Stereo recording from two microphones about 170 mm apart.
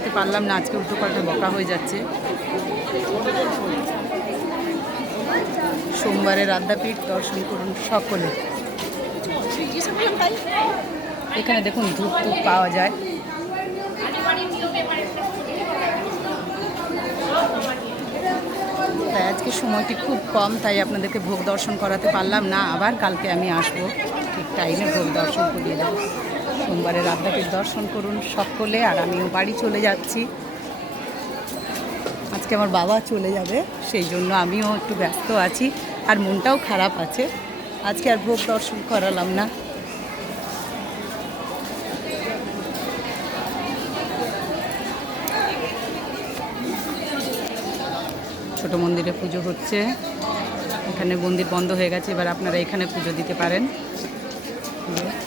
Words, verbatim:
পারলাম না, আজকে উল্টো পাল্টা বকা হয়ে যাচ্ছে। সোমবারের আদ্যাপীঠ দর্শন করুন সকলে। এখানে দেখুন ধূপ টুপ পাওয়া যায়। তাই আজকে সময়টি খুব কম, তাই আপনাদেরকে ভোগ দর্শন করাতে পারলাম না। আবার কালকে আমি আসবো, ঠিক টাইমে ভোগ দর্শন করিয়ে দেবো। সোমবারের আদ্যাপীঠ দর্শন করুন সকলে। আর আমিও বাড়ি চলে যাচ্ছি। আজকে আমার বাবা চলে যাবে, সেই জন্য আমিও একটু ব্যস্ত আছি, আর মনটাও খারাপ আছে। আজকে আর ভোগ দর্শন করালাম না। ছোট মন্দিরে পুজো হচ্ছে, এখানে মন্দির বন্ধ হয়ে গেছে, এবার আপনারা এখানে পুজো দিতে পারেন।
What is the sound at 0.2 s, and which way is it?
Speech, 5° left (ahead or behind).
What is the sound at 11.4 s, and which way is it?
A woman's voice, 25° left (ahead or behind).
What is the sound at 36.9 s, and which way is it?
Speech, 5° left (ahead or behind).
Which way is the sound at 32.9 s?
15° right (ahead or behind).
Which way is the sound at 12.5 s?
15° left (ahead or behind).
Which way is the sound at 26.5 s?
15° left (ahead or behind).